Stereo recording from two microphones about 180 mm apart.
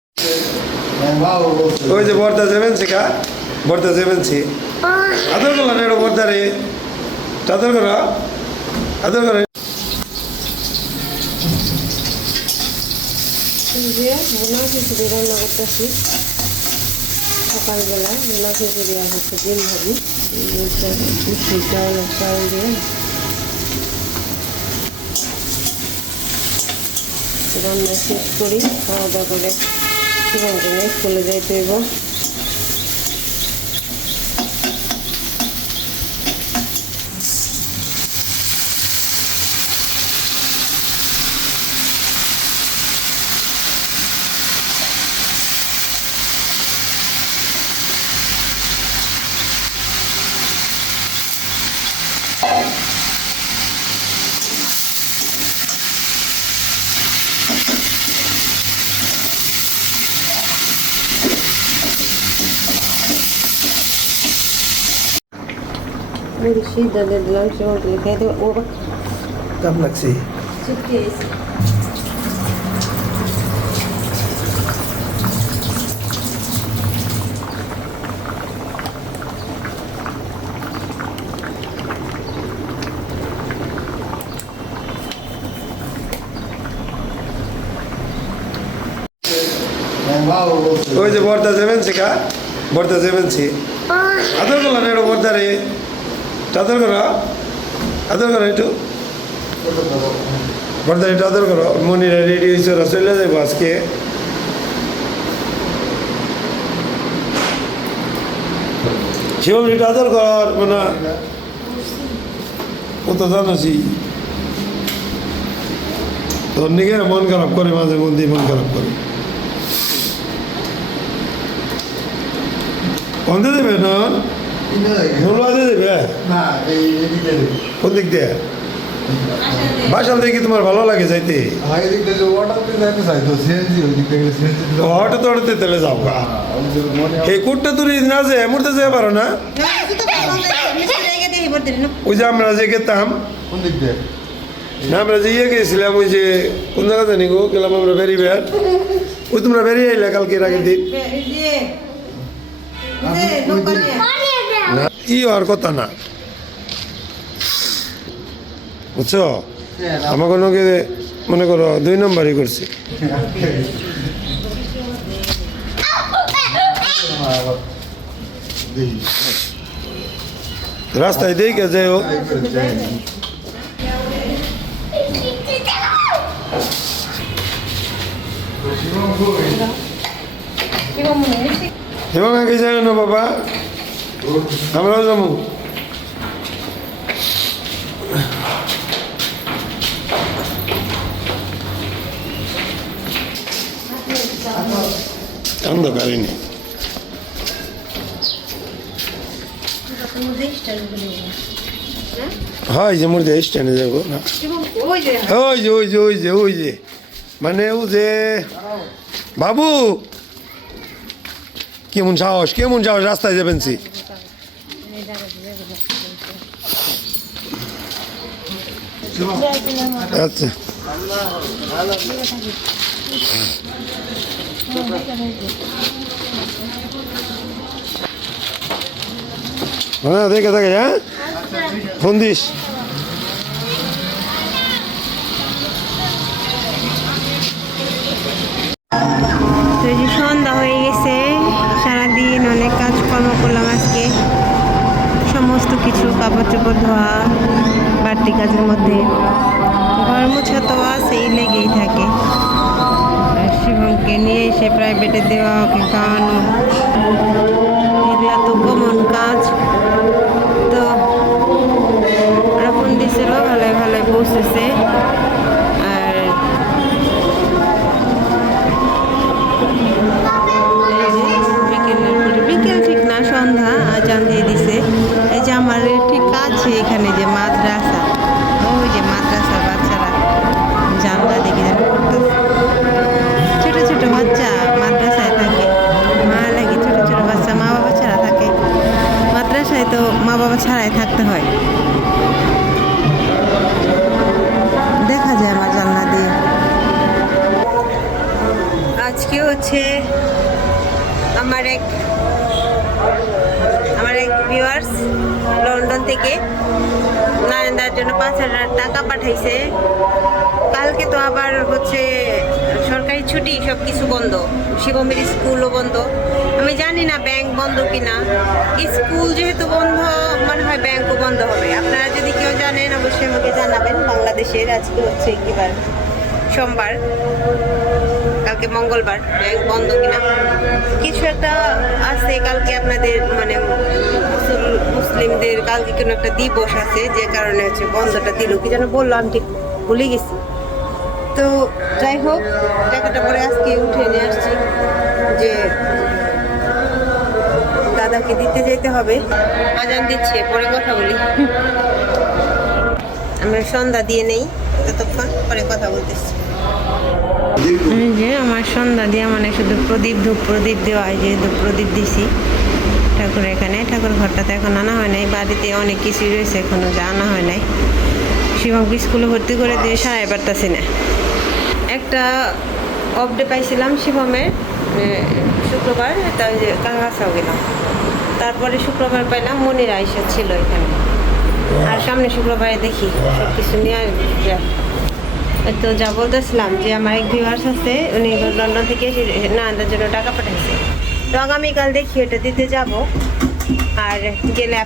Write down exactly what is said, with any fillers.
ওই যে বর্দা যাবেন সে কা বর্দা যাবেন সে আদর করলো না এটা বর্দা রে আদর করো আদর করে বোনা খিচুড়ি রান্না করতেছি সকালবেলা বোনা খিচুড়ি আর হচ্ছে ডিম ভাজি চাউলের চাউল দিয়ে রান্না শেষ করি খাওয়া দাওয়া করে সেখানে স্কুলে যাইতে হইব मुझे सीधा दे दिला सेवन के लिए कहते वो कब लग से चिपके ऐसे ওই যে বর্দা যাবেন সে কা বর্দা যাবেন সে আদর করলো না এটা বর্দা রে আদর করো আদর করো একটু বর্দা একটু আদর করো মনিরা রেডি হয়েছে ওরা চলে যাবো আজকে শিবম একটু আদর কর মানে ও তো জানোসি তোর নিকে মন খারাপ করে মাঝে মধ্যেই মন খারাপ করে বন্ধে দেবে না মূলবাদে দেবে কোন দিক দিয়ে বাসাল দেখি তোমার ভালো লাগে যাইতে অটো তো অটোতে তেলে যাও এই কুটটা তুই না যে এমুরতে যেতে পারো না ওই যে আমরা যে গেতাম না আমরা যে ইয়ে গেছিলাম ওই যে কোন জায়গা জানি গো গেলাম আমরা বেরিয়ে ওই তোমরা বেরিয়ে আইলে কালকে আগের দিন ই আর কথা না বুঝছো আমাকে ওনাকে মনে করো দুই নম্বরই করছি রাস্তায় দেখে যাই ও এবং আগে যাই না বাবা আমরাও যাবো অন্ধকারে নেই হয় যে মোর দেশ স্ট্যান্ডে যাবো না ওই যে ওই যে ওই যে ওই যে মানে ও যে বাবু কেমন সাহস কেমন সাহস রাস্তায় যাবেন সি আচ্ছা হ্যাঁ দেখে থাকে হ্যাঁ ফোন দিস সন্ধ্যা হয়ে গেছে সারাদিন অনেক কাজকর্ম করলাম আজকে সমস্ত কিছু কাপড় চোপড় ধোয়া বাড়তি কাজের মধ্যে ঘর মোছা তো সেই লেগেই থাকে শিবমকে নিয়ে এসে প্রাইভেটে দেওয়া ওকে খাওয়ানো এগুলো তো কমন কাজ তো ওরা ফোন দিয়েছিল ভালোই ভালোই পৌঁছেছে আর বিকেলের পরে বিকেল ঠিক না সন্ধ্যা আজান দিয়ে দিছে এই যে আমার ঠিক কাছে এখানে যে মাদ্রাসা ওই যে মাদ্রাসা বাচ্চারা জানলা দেখে যেন পড়তেছে ছোট ছোট বাচ্চা মাদ্রাসায় থাকে মা লাগে ছোট ছোট বাচ্চা মা বাবা ছাড়া থাকে মাদ্রাসায় তো মা বাবা ছাড়াই থাকতে হয় দেখা যায় আমার জানলা দিয়ে আজকে হচ্ছে আমার এক আমার এক ভিউয়ার্স লন্ডন থেকে নারেন্দার জন্য পাঁচ হাজার টাকা পাঠাইছে কালকে তো আবার হচ্ছে সরকারি ছুটি সব কিছু বন্ধ শিবমের স্কুলও বন্ধ আমি জানি না ব্যাংক বন্ধ কিনা স্কুল যেহেতু বন্ধ মনে হয় ব্যাংকও বন্ধ হবে আপনারা যদি কেউ জানেন অবশ্যই আমাকে জানাবেন বাংলাদেশের আজকে হচ্ছে কিবার সোমবার কালকে মঙ্গলবার ব্যাংক বন্ধ কিনা কিছু একটা আছে কালকে আপনাদের মানে মুসলিমদের কালকে কোনো একটা দিবস আছে যে কারণে হচ্ছে বন্ধটা দিল কি যেন বললো আমি ঠিক ভুলে গেছি তো যাই হোক টাকাটা পরে আজকে উঠে নিয়ে আসছি যে দাদাকে দিতে যেতে হবে আজান দিচ্ছে পরে কথা বলি আমরা সন্ধ্যা দিয়ে নেই ততক্ষণ পরে কথা বলতেছি যে আমার সন্ধ্যা দিয়ে মানে শুধু প্রদীপ ধূপ প্রদীপ দেওয়া হয় যে ধূপ প্রদীপ দিছি ঠাকুর এখানে ঠাকুর ঘরটাতে এখন আনা হয় নাই বাড়িতে অনেক কিছুই রয়েছে এখনো যা আনা হয় নাই শিবমকে স্কুলে ভর্তি করে দিয়ে সারাই পারতাছি না একটা অফ ডে পাইছিলাম শিবমের শুক্রবার তাই যে কাহাসাও গেলাম তারপরে শুক্রবার পাইলাম মনির আইসা ছিল এখানে আর সামনে শুক্রবারে দেখি সব কিছু নিয়ে যায় তো যা বলতেছিলাম যে আমার এক ভিউয়ার্স আছে উনি লন্ডন থেকে এসে নানাদের জন্য টাকা পাঠাইছে তো আগামীকাল দেখি এটা দিতে যাব আর গেলে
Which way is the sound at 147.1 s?
Centre (ahead or behind).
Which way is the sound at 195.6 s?
5° right (ahead or behind).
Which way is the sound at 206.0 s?
20° left (ahead or behind).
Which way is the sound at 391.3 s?
10° left (ahead or behind).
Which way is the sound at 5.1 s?
Centre (ahead or behind).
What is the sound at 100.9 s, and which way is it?
A man's voice, 10° left (ahead or behind).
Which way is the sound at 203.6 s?
10° left (ahead or behind).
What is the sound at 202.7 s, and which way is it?
Speech, 30° left (ahead or behind).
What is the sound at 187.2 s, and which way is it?
Printer, 20° left (ahead or behind).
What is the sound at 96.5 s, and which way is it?
A man's voice, 5° left (ahead or behind).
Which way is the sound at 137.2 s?
15° left (ahead or behind).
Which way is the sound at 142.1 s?
15° left (ahead or behind).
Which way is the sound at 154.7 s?
15° left (ahead or behind).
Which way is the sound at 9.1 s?
10° left (ahead or behind).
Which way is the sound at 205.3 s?
30° left (ahead or behind).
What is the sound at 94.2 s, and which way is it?
A man's voice, centre (ahead or behind).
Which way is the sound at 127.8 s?
20° left (ahead or behind).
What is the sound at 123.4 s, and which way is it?
A man's voice, 15° left (ahead or behind).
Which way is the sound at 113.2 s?
15° left (ahead or behind).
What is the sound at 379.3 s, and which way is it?
Speech, 5° left (ahead or behind).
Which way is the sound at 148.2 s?
5° left (ahead or behind).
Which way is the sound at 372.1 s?
5° left (ahead or behind).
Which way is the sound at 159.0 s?
15° left (ahead or behind).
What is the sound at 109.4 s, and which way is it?
A man's voice, 15° left (ahead or behind).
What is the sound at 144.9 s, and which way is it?
A man's voice, 10° left (ahead or behind).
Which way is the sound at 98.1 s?
15° left (ahead or behind).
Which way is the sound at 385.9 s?
5° left (ahead or behind).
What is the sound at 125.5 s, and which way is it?
A man's voice, 50° left (ahead or behind).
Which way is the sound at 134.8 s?
15° left (ahead or behind).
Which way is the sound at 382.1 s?
5° left (ahead or behind).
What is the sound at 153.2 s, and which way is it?
A child's voice, 20° right (ahead or behind).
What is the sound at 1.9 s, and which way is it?
A man's voice, centre (ahead or behind).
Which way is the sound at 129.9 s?
10° left (ahead or behind).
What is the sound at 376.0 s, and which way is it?
A woman's voice, 10° left (ahead or behind).